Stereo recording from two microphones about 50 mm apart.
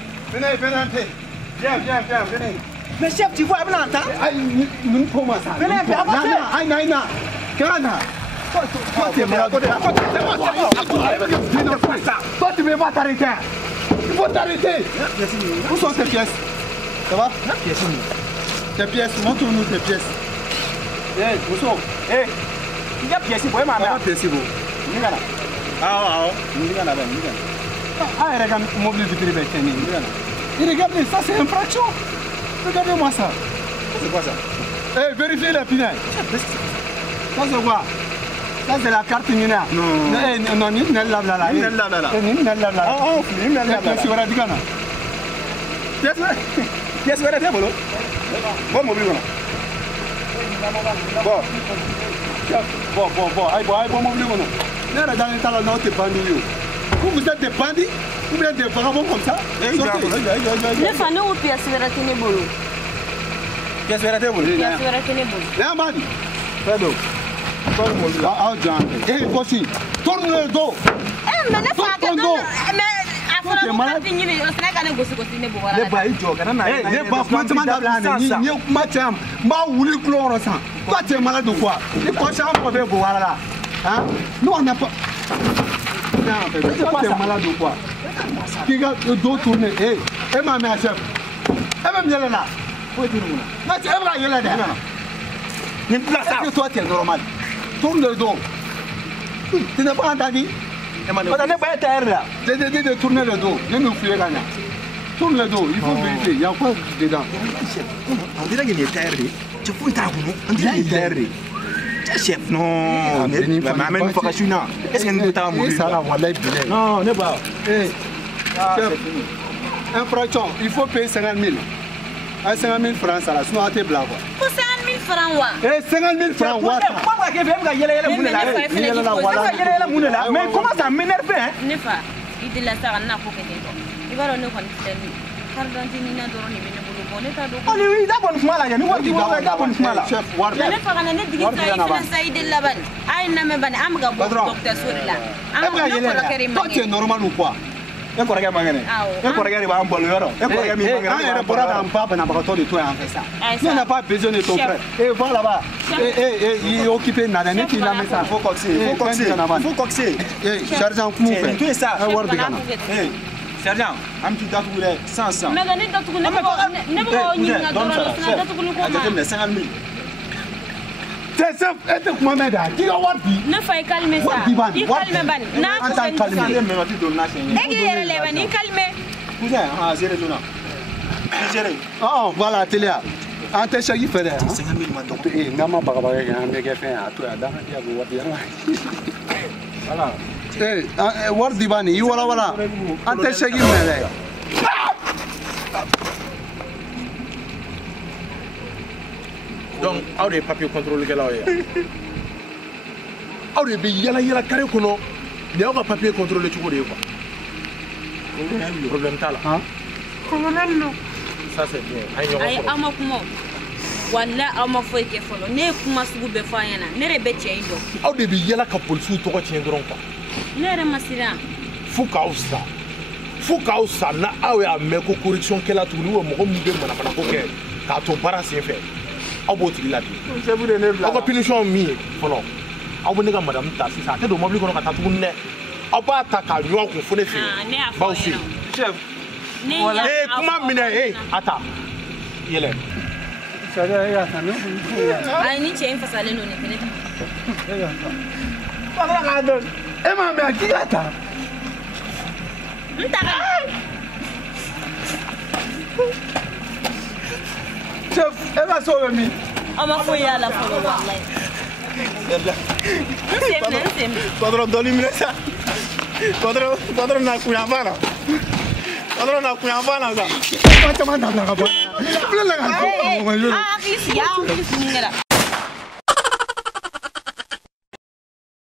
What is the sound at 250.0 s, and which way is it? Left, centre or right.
Speech, centre.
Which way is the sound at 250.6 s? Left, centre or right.
Centre.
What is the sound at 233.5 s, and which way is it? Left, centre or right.
A woman's voice, centre.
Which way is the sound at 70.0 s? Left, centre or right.
Right.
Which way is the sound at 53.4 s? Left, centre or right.
Right.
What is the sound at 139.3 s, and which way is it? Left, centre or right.
Speech, centre.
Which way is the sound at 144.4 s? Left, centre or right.
Centre.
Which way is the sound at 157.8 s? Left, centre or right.
Centre.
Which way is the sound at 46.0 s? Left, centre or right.
Left.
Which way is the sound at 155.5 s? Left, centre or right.
Centre.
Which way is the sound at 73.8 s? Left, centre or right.
Centre.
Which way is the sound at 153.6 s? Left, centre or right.
Centre.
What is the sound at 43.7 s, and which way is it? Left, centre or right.
Speech, centre.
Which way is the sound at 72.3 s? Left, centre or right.
Centre.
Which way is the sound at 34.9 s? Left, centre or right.
Right.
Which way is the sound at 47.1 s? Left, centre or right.
Left.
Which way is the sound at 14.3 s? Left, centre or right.
Centre.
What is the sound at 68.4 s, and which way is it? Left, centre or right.
Speech, right.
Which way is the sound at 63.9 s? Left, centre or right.
Left.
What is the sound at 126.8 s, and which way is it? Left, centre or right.
A man's voice, centre.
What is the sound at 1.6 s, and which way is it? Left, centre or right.
Speech, centre.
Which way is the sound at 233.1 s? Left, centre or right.
Right.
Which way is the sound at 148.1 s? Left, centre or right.
Centre.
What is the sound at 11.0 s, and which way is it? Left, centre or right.
Speech, centre.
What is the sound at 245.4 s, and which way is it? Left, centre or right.
A woman's voice, centre.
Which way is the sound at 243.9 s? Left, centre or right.
Centre.